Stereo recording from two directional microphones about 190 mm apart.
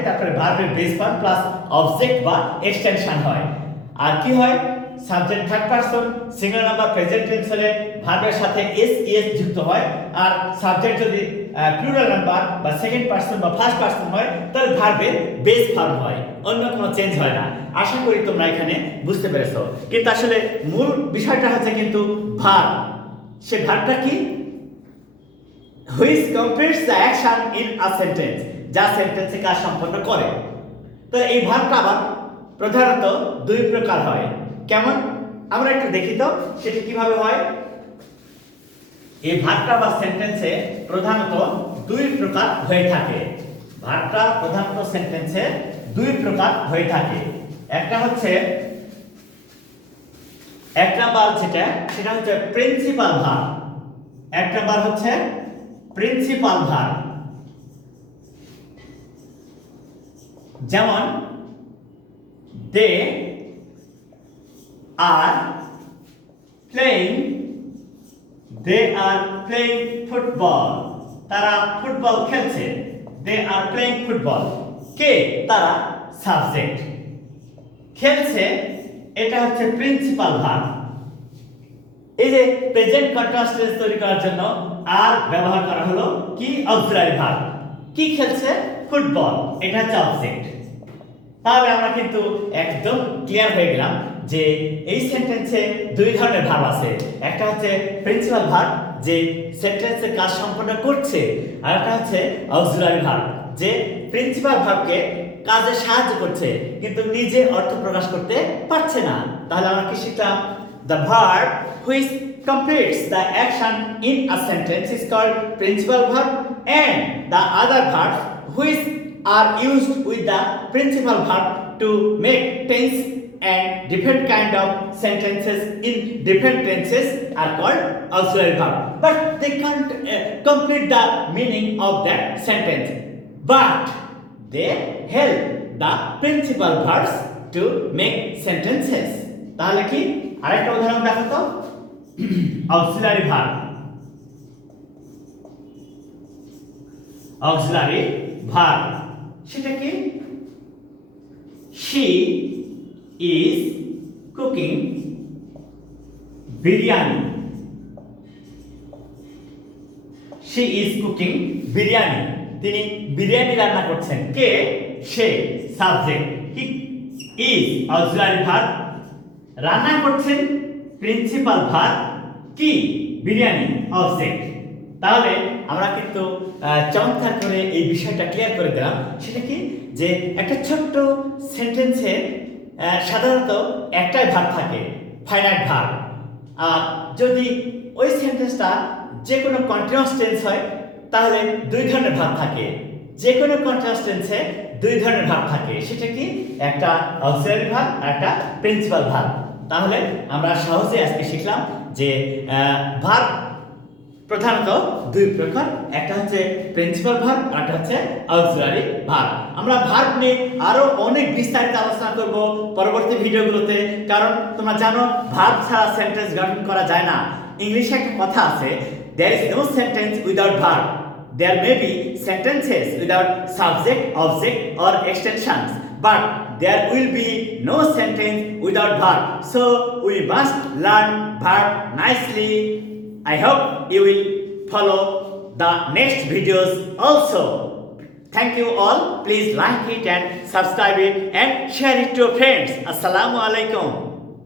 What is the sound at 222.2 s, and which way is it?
Speech, 15° right (ahead or behind).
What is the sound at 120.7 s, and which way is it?
A woman's voice, 25° right (ahead or behind).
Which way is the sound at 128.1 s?
20° right (ahead or behind).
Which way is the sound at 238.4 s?
15° right (ahead or behind).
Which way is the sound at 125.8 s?
20° right (ahead or behind).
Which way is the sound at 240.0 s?
5° right (ahead or behind).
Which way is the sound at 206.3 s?
25° right (ahead or behind).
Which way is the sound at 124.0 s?
25° right (ahead or behind).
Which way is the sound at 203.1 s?
20° left (ahead or behind).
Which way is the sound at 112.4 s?
20° right (ahead or behind).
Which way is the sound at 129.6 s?
25° right (ahead or behind).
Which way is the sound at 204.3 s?
Centre (ahead or behind).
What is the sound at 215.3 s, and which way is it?
Speech, 10° right (ahead or behind).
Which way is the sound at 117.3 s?
25° right (ahead or behind).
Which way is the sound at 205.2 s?
15° right (ahead or behind).